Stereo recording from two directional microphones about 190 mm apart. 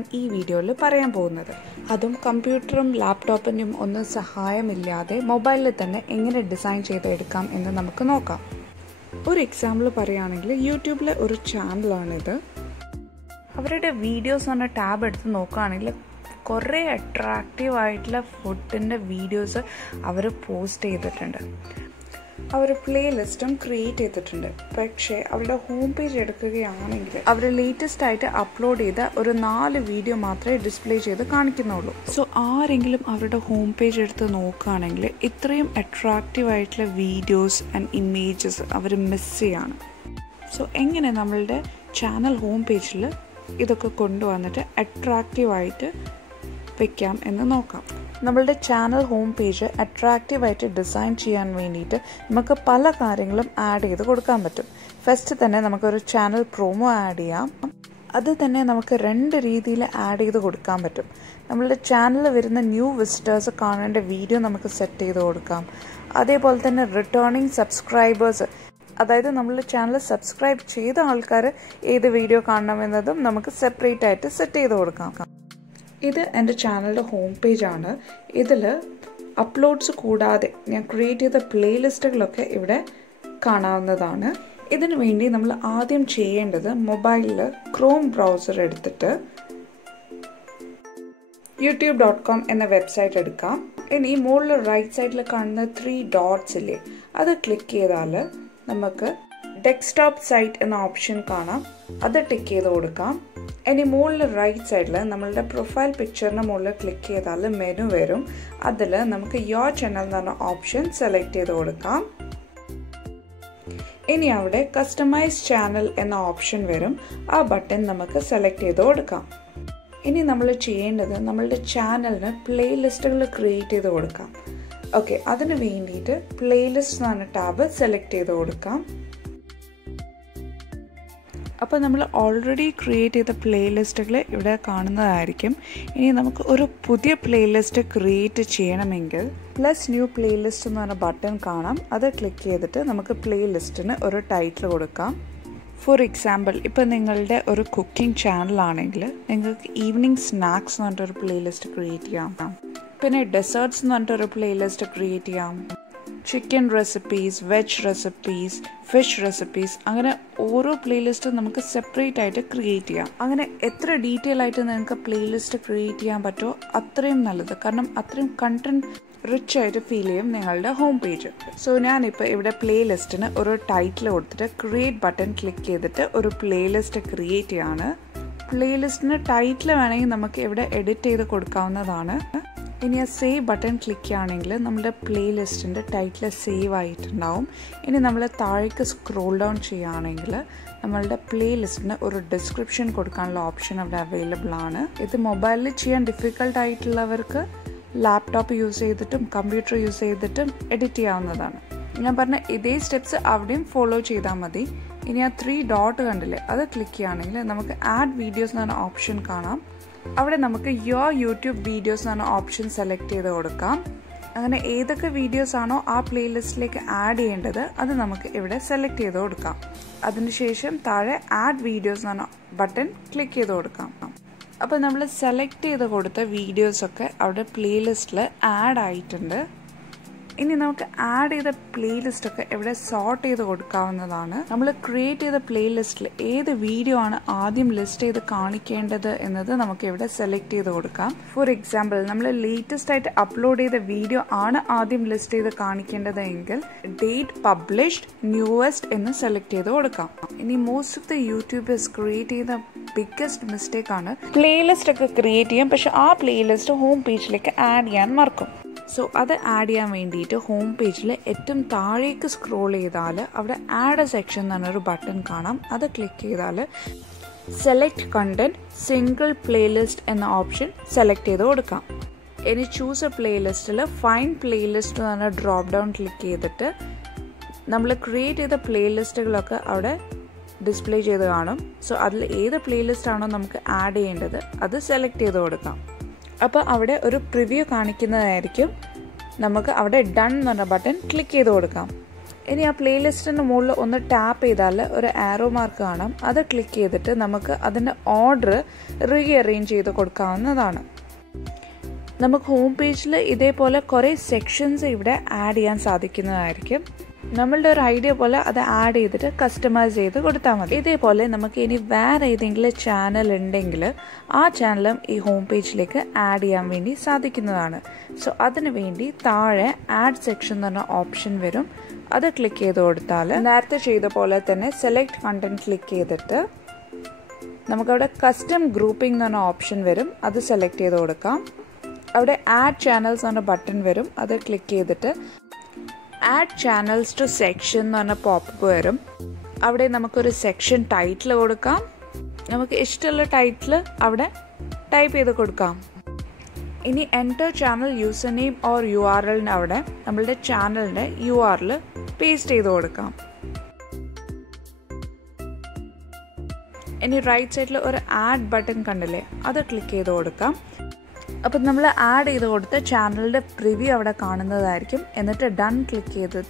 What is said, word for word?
ഈ വീഡിയോയിൽ പറയാൻ പോകുന്നത്. അതും കമ്പ്യൂട്ടറും ലാപ്ടോപ്പിനും ഒന്നും സഹായമില്ലാതെ മൊബൈലിൽ തന്നെ എങ്ങനെ ഡിസൈൻ ചെയ്തെടുക്കാം എന്ന് നമുക്ക് നോക്കാം. ഒരു എക്സാമ്പിൾ പറയുകയാണെങ്കിൽ യൂട്യൂബിലെ ഒരു ചാനലാണിത്. അവരുടെ വീഡിയോസ് എന്ന ടാബ് എടുത്ത് നോക്കുകയാണെങ്കിൽ കുറേ അട്രാക്റ്റീവ് ആയിട്ടുള്ള ഫുഡിൻ്റെ വീഡിയോസ് അവർ പോസ്റ്റ് ചെയ്തിട്ടുണ്ട്. അവർ പ്ലേ ലിസ്റ്റും ക്രിയേറ്റ് ചെയ്തിട്ടുണ്ട്. പക്ഷേ അവരുടെ ഹോം പേജ് എടുക്കുകയാണെങ്കിൽ അവർ ലേറ്റസ്റ്റ് ആയിട്ട് അപ്ലോഡ് ചെയ്ത ഒരു നാല് വീഡിയോ മാത്രമേ ഡിസ്പ്ലേ ചെയ്ത് കാണിക്കുന്നുള്ളൂ. സോ ആരെങ്കിലും അവരുടെ ഹോം പേജ് എടുത്ത് നോക്കുകയാണെങ്കിൽ ഇത്രയും അട്രാക്റ്റീവ് ആയിട്ടുള്ള videos and images our miss ചെയ്യാണ്. സോ എങ്ങനെ നമ്മളുടെ ചാനൽ ഹോം പേജിൽ ഇതൊക്കെ കൊണ്ടുവന്നിട്ട് അട്രാക്റ്റീവായിട്ട് വയ്ക്കാം എന്ന് നോക്കാം. നമ്മളുടെ ചാനൽ ഹോം പേജ് അട്രാക്റ്റീവായിട്ട് ഡിസൈൻ ചെയ്യാൻ വേണ്ടിയിട്ട് നമുക്ക് പല കാര്യങ്ങളും ആഡ് ചെയ്ത് കൊടുക്കാൻ പറ്റും. ഫസ്റ്റ് തന്നെ നമുക്കൊരു ചാനൽ പ്രോമോ ആഡ് ചെയ്യാം. അത് തന്നെ നമുക്ക് രണ്ട് രീതിയിൽ ആഡ് ചെയ്ത് കൊടുക്കാൻ പറ്റും. നമ്മളുടെ ചാനലിൽ വരുന്ന ന്യൂ വിസിറ്റേഴ്സ് കാണേണ്ട വീഡിയോ നമുക്ക് സെറ്റ് ചെയ്ത് കൊടുക്കാം. അതേപോലെ തന്നെ റിട്ടേണിങ് സബ്സ്ക്രൈബേഴ്സ്, അതായത് നമ്മളുടെ ചാനൽ സബ്സ്ക്രൈബ് ചെയ്ത ആൾക്കാർ ഏത് വീഡിയോ കാണണമെന്നതും നമുക്ക് സെപ്പറേറ്റ് ആയിട്ട് സെറ്റ് ചെയ്ത് കൊടുക്കാം. ഇത് എൻ്റെ ചാനലിൻ്റെ ഹോം പേജാണ്. ഇതിൽ അപ്ലോഡ്സ് കൂടാതെ ഞാൻ ക്രിയേറ്റ് ചെയ്ത പ്ലേലിസ്റ്റുകളൊക്കെ ഇവിടെ കാണാവുന്നതാണ്. ഇതിനു വേണ്ടി നമ്മൾ ആദ്യം ചെയ്യേണ്ടത് മൊബൈലിൽ ക്രോം ബ്രൗസർ എടുത്തിട്ട് യൂട്യൂബ് ഡോട്ട് കോം എന്ന വെബ്സൈറ്റ് എടുക്കാം. ഇനി മുകളിൽ റൈറ്റ് സൈഡിൽ കാണുന്ന ത്രീ ഡോട്ട്സ് ഇല്ലേ, അത് ക്ലിക്ക് ചെയ്താൽ നമുക്ക് ഡെസ്ക്ടോപ്പ് സൈറ്റ് എന്ന ഓപ്ഷൻ കാണാം. അത് ടിക്ക് ചെയ്ത് കൊടുക്കാം. ഇനി മുകളിൽ റൈറ്റ് സൈഡിൽ നമ്മളുടെ പ്രൊഫൈൽ പിക്ചറിന് മുകളിൽ ക്ലിക്ക് ചെയ്താൽ മെനു വരും. അതിൽ നമുക്ക് യോർ ചാനൽ എന്ന് പറഞ്ഞ ഓപ്ഷൻ സെലക്ട് ചെയ്ത് കൊടുക്കാം. ഇനി അവിടെ കസ്റ്റമൈസ് ചാനൽ എന്ന ഓപ്ഷൻ വരും. ആ ബട്ടൺ നമുക്ക് സെലക്ട് ചെയ്ത് കൊടുക്കാം. ഇനി നമ്മൾ ചെയ്യേണ്ടത് നമ്മളുടെ ചാനലിന് പ്ലേലിസ്റ്റുകൾ ക്രിയേറ്റ് ചെയ്ത് കൊടുക്കാം. ഓക്കെ, അതിന് വേണ്ടിയിട്ട് പ്ലേലിസ്റ്റ് എന്ന് പറഞ്ഞ ടാബ് സെലക്ട് ചെയ്ത് കൊടുക്കാം. അപ്പോൾ നമ്മൾ ഓൾറെഡി ക്രിയേറ്റ് ചെയ്ത പ്ലേലിസ്റ്റുകൾ ഇവിടെ കാണുന്നതായിരിക്കും. ഇനി നമുക്ക് ഒരു പുതിയ പ്ലേലിസ്റ്റ് ക്രിയേറ്റ് ചെയ്യണമെങ്കിൽ പ്ലസ് ന്യൂ പ്ലേലിസ്റ്റ് എന്ന് പറഞ്ഞ ബട്ടൺ കാണാം. അത് ക്ലിക്ക് ചെയ്തിട്ട് നമുക്ക് പ്ലേലിസ്റ്റിന് ഒരു ടൈറ്റിൽ കൊടുക്കാം. ഫോർ എക്സാമ്പിൾ, ഇപ്പോൾ നിങ്ങളുടെ ഒരു കുക്കിംഗ് ചാനലാണെങ്കിൽ നിങ്ങൾക്ക് ഈവനിങ് സ്നാക്സ് എന്ന് പറഞ്ഞിട്ടൊരു പ്ലേലിസ്റ്റ് ക്രിയേറ്റ് ചെയ്യാം. പിന്നെ ഡെസേർട്ട്സ് എന്ന് പറഞ്ഞിട്ടൊരു പ്ലേലിസ്റ്റ് ക്രിയേറ്റ് ചെയ്യാം. Chicken recipes, veg recipes, fish recipes, അങ്ങനെ ഓരോ പ്ലേലിസ്റ്റും നമുക്ക് സെപ്പറേറ്റ് ആയിട്ട് ക്രിയേറ്റ് ചെയ്യാം. അങ്ങനെ എത്ര ഡീറ്റെയിൽ ആയിട്ട് നിങ്ങൾക്ക് പ്ലേലിസ്റ്റ് ക്രിയേറ്റ് ചെയ്യാൻ പറ്റുമോ അത്രയും നല്ലത്. കാരണം അത്രയും കണ്ടന്റ് റിച്ച് ആയിട്ട് ഫീൽ ചെയ്യും നിങ്ങളുടെ ഹോം പേജ്. സോ ഞാനിപ്പോൾ ഇവിടെ പ്ലേലിസ്റ്റിന് ഒരു ടൈറ്റിൽ കൊടുത്തിട്ട് ക്രിയേറ്റ് ബട്ടൺ ക്ലിക്ക് ചെയ്തിട്ട് ഒരു പ്ലേലിസ്റ്റ് ക്രിയേറ്റ് ചെയ്യാണ്. പ്ലേലിസ്റ്റിന് ടൈറ്റിൽ വേണമെങ്കിൽ നമുക്ക് ഇവിടെ എഡിറ്റ് ചെയ്ത് കൊടുക്കാവുന്നതാണ്. ഇനി ആ സേവ് ബട്ടൺ ക്ലിക്ക് ചെയ്യുകയാണെങ്കിൽ നമ്മുടെ പ്ലേലിസ്റ്റിൻ്റെ ടൈറ്റിൽ സേവ് ആയിട്ടുണ്ടാവും. ഇനി നമ്മൾ താഴേക്ക് സ്ക്രോൾ ഡൗൺ ചെയ്യുകയാണെങ്കിൽ നമ്മളുടെ പ്ലേലിസ്റ്റിന് ഒരു ഡിസ്ക്രിപ്ഷൻ കൊടുക്കാനുള്ള ഓപ്ഷൻ അവിടെ അവൈലബിൾ ആണ്. ഇത് മൊബൈലിൽ ചെയ്യാൻ ഡിഫിക്കൽട്ട് ആയിട്ടുള്ളവർക്ക് ലാപ്ടോപ്പ് യൂസ് ചെയ്തിട്ടും കമ്പ്യൂട്ടർ യൂസ് ചെയ്തിട്ടും എഡിറ്റ് ചെയ്യാവുന്നതാണ്. ഞാൻ പറഞ്ഞ ഇതേ സ്റ്റെപ്സ് അവിടെയും ഫോളോ ചെയ്താൽ മതി. ഇനി ആ ത്രീ ഡോട്ട് കണ്ടില്ലേ, അത് ക്ലിക്ക് ചെയ്യുകയാണെങ്കിൽ നമുക്ക് ആഡ് വീഡിയോസ് എന്ന് പറഞ്ഞ ഓപ്ഷൻ കാണാം. അവിടെ നമുക്ക് യുവർ യൂട്യൂബ് വീഡിയോസ് എന്ന് പറഞ്ഞ ഓപ്ഷൻ സെലക്ട് ചെയ്ത് കൊടുക്കാം. അങ്ങനെ ഏതൊക്കെ വീഡിയോസ് ആണോ ആ പ്ലേലിസ്റ്റിലേക്ക് ആഡ് ചെയ്യേണ്ടത് അത് നമുക്ക് ഇവിടെ സെലക്ട് ചെയ്ത് കൊടുക്കാം. അതിനുശേഷം താഴെ ആഡ് വീഡിയോസ് എന്ന് പറഞ്ഞ ബട്ടൺ ക്ലിക്ക് ചെയ്ത് കൊടുക്കാം. അപ്പോൾ നമ്മൾ സെലക്ട് ചെയ്ത് കൊടുത്ത വീഡിയോസൊക്കെ അവിടെ പ്ലേലിസ്റ്റിൽ ആഡ് ആയിട്ടുണ്ട്. ഇനി നമുക്ക് ആഡ് ചെയ്ത പ്ലേലിസ്റ്റൊക്കെ ഇവിടെ സോർട്ട് ചെയ്ത് കൊടുക്കാവുന്നതാണ്. നമ്മൾ ക്രിയേറ്റ് ചെയ്ത പ്ലേലിസ്റ്റിൽ ഏത് വീഡിയോ ആണ് ആദ്യം ലിസ്റ്റ് ചെയ്ത് കാണിക്കേണ്ടത് എന്നത് നമുക്ക് ഇവിടെ സെലക്ട് ചെയ്ത് കൊടുക്കാം. ഫോർ എക്സാമ്പിൾ, നമ്മൾ ലേറ്റസ്റ്റ് ആയിട്ട് അപ്ലോഡ് ചെയ്ത വീഡിയോ ആണ് ആദ്യം ലിസ്റ്റ് ചെയ്ത് കാണിക്കേണ്ടത് എങ്കിൽ ഡേറ്റ് പബ്ലിഷ്ഡ് ന്യൂവസ്റ്റ് എന്ന് സെലക്ട് ചെയ്ത് കൊടുക്കാം. ഇനി most of the YouTubers create ചെയ്ത ബിഗ്ഗസ്റ്റ് മിസ്റ്റേക്ക് ആണ് പ്ലേലിസ്റ്റ് ഒക്കെ ക്രിയേറ്റ് ചെയ്യാം, പക്ഷെ ആ പ്ലേലിസ്റ്റ് ഹോം പേജിലേക്ക് ആഡ് ചെയ്യാൻ മറക്കും. സോ അത് ആഡ് ചെയ്യാൻ വേണ്ടിയിട്ട് ഹോം പേജിൽ ഏറ്റവും താഴേക്ക് സ്ക്രോൾ ചെയ്താൽ അവിടെ ആഡ് എ സെക്ഷൻ എന്ന് പറഞ്ഞൊരു ബട്ടൺ കാണാം. അത് ക്ലിക്ക് ചെയ്താൽ സെലക്ട് കണ്ടന്റ് സിംഗിൾ പ്ലേലിസ്റ്റ് എന്ന ഓപ്ഷൻ സെലക്ട് ചെയ്ത് കൊടുക്കാം. ഇനി ചൂസ് എ പ്ലേലിസ്റ്റിൽ ഫൈൻഡ് പ്ലേലിസ്റ്റ് എന്ന് പറഞ്ഞ ഡ്രോപ്പ് ഡൗൺ ക്ലിക്ക് ചെയ്തിട്ട് നമ്മൾ ക്രിയേറ്റ് ചെയ്ത പ്ലേലിസ്റ്റുകളൊക്കെ അവിടെ ഡിസ്പ്ലേ ചെയ്ത് കാണും. സോ അതിൽ ഏത് പ്ലേലിസ്റ്റ് ആണോ നമുക്ക് ആഡ് ചെയ്യേണ്ടത് അത് സെലക്ട് ചെയ്ത് കൊടുക്കാം. അപ്പോൾ അവിടെ ഒരു പ്രിവ്യൂ കാണിക്കുന്നതായിരിക്കും. നമുക്ക് അവിടെ ഡൺ എന്ന് പറഞ്ഞ ബട്ടൺ ക്ലിക്ക് ചെയ്ത് കൊടുക്കാം. ഇനി ആ പ്ലേലിസ്റ്റിൻ്റെ മുകളിൽ ഒന്ന് ടാപ്പ് ചെയ്താൽ ഒരു ആരോ മാർക്ക് കാണാം. അത് ക്ലിക്ക് ചെയ്തിട്ട് നമുക്ക് അതിൻ്റെ ഓർഡർ റീ അറേഞ്ച് ചെയ്ത് കൊടുക്കാവുന്നതാണ്. നമുക്ക് ഹോം പേജിൽ ഇതേപോലെ കുറേ സെക്ഷൻസ് ഇവിടെ ആഡ് ചെയ്യാൻ സാധിക്കുന്നതായിരിക്കും. നമ്മളുടെ ഒരു ഐഡിയ പോലെ അത് ആഡ് ചെയ്തിട്ട് കസ്റ്റമൈസ് ചെയ്ത് കൊടുത്താൽ മതി. ഇതേപോലെ നമുക്ക് ഇനി വേറെ ഏതെങ്കിലും ചാനൽ ഉണ്ടെങ്കിൽ ആ ചാനലും ഈ ഹോം പേജിലേക്ക് ആഡ് ചെയ്യാൻ വേണ്ടി സാധിക്കുന്നതാണ്. സോ അതിനു വേണ്ടി താഴെ ആഡ് സെക്ഷൻ എന്ന് പറഞ്ഞ ഓപ്ഷൻ വരും. അത് ക്ലിക്ക് ചെയ്ത് കൊടുത്താൽ നേരത്തെ ചെയ്ത പോലെ തന്നെ സെലക്ട് കണ്ടന്റ് ക്ലിക്ക് ചെയ്തിട്ട് നമുക്കവിടെ കസ്റ്റം ഗ്രൂപ്പിംഗ് എന്ന് പറഞ്ഞ ഓപ്ഷൻ വരും. അത് സെലക്ട് ചെയ്ത് കൊടുക്കാം. അവിടെ ആഡ് ചാനൽസ് എന്ന് പറഞ്ഞ ബട്ടൺ വരും. അത് ക്ലിക്ക് ചെയ്തിട്ട് ആഡ് ചാനൽസ് ടു സെക്ഷൻ എന്ന് പറഞ്ഞ പോപ്പപ്പ് വരും. അവിടെ നമുക്കൊരു സെക്ഷൻ ടൈറ്റിൽ കൊടുക്കാം. നമുക്ക് ഇഷ്ടമുള്ള ടൈറ്റിൽ അവിടെ ടൈപ്പ് ചെയ്ത് കൊടുക്കാം. ഇനി enter channel user name or you are എല്ലിന് അവിടെ നമ്മളുടെ ചാനലിൻ്റെ യു ആർ എൽ പേസ്റ്റ് ചെയ്ത് കൊടുക്കാം. ഇനി റൈറ്റ് സൈഡിൽ ഒരു ആഡ് ബട്ടൺ കണ്ടില്ലേ, അത് ക്ലിക്ക് ചെയ്ത് കൊടുക്കാം. അപ്പം നമ്മൾ ആഡ് ചെയ്ത് കൊടുത്ത ചാനലിൻ്റെ പ്രിവ്യൂ അവിടെ കാണുന്നതായിരിക്കും. എന്നിട്ട് ഡൺ ക്ലിക്ക് ചെയ്ത്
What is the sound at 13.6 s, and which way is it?
Speech, 15° left (ahead or behind).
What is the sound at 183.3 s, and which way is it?
Speech, 25° left (ahead or behind).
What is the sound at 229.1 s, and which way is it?
A woman's voice, 30° left (ahead or behind).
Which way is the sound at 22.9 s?
15° left (ahead or behind).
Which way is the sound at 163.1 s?
10° left (ahead or behind).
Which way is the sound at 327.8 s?
20° left (ahead or behind).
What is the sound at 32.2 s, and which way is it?
Speech, 35° left (ahead or behind).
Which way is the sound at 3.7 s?
20° left (ahead or behind).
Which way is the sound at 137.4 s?
40° left (ahead or behind).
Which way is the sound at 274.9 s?
20° left (ahead or behind).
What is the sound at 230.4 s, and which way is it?
A woman's voice, 10° left (ahead or behind).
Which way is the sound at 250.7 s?
15° left (ahead or behind).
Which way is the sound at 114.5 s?
25° left (ahead or behind).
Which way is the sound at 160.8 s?
35° left (ahead or behind).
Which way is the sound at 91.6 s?
30° left (ahead or behind).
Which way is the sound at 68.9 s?
20° left (ahead or behind).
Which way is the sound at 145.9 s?
40° left (ahead or behind).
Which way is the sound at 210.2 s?
10° left (ahead or behind).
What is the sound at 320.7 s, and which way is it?
Speech, 20° left (ahead or behind).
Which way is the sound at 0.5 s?
25° left (ahead or behind).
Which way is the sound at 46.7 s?
35° left (ahead or behind).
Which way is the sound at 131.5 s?
25° left (ahead or behind).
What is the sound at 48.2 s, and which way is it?
A woman's voice, 20° left (ahead or behind).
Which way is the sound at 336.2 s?
25° left (ahead or behind).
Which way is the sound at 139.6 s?
15° left (ahead or behind).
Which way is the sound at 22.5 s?
10° left (ahead or behind).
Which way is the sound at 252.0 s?
15° left (ahead or behind).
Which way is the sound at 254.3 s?
30° left (ahead or behind).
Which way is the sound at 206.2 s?
20° left (ahead or behind).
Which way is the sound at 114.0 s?
20° left (ahead or behind).